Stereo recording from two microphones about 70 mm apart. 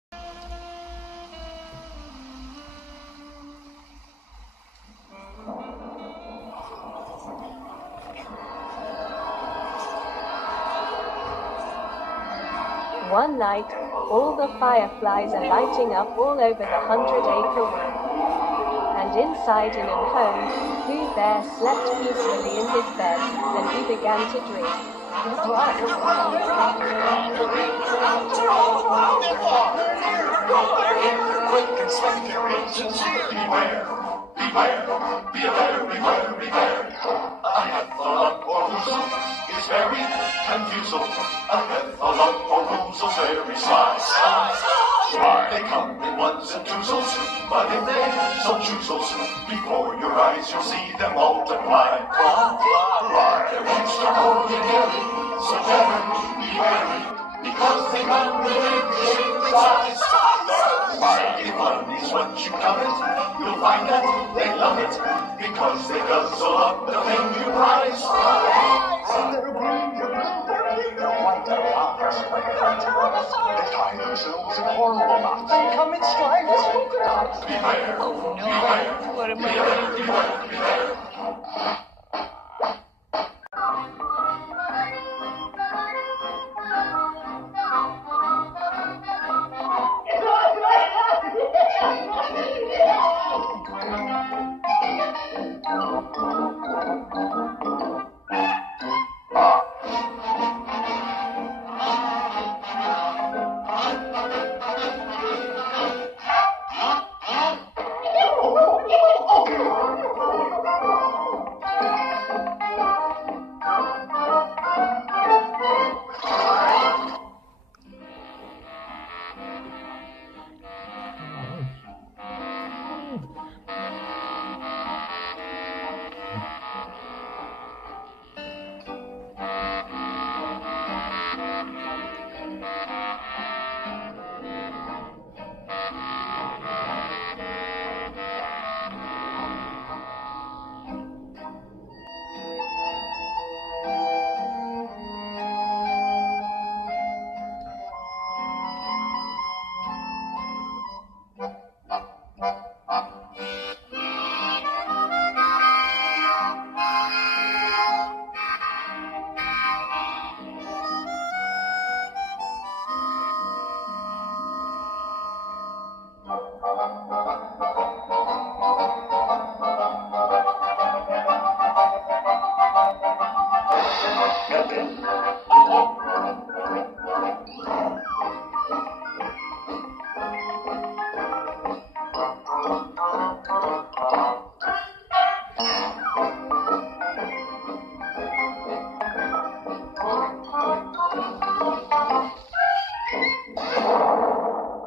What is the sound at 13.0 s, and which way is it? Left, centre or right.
A woman's voice, left.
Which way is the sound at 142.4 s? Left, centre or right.
Left.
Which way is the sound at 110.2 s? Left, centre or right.
Left.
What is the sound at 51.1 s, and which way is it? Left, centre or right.
Music, left.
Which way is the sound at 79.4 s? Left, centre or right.
Left.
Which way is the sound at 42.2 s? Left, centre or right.
Left.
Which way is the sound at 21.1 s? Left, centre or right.
Left.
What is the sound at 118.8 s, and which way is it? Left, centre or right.
Music, left.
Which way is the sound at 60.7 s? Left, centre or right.
Left.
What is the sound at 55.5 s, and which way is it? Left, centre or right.
Speech, left.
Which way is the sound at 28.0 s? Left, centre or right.
Right.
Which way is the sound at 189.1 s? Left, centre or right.
Left.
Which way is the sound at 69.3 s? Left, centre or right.
Left.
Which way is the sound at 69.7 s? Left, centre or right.
Left.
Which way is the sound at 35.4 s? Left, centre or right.
Left.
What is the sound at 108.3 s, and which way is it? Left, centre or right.
Laughter, left.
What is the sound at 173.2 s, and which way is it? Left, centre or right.
Music, left.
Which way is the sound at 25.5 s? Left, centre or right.
Left.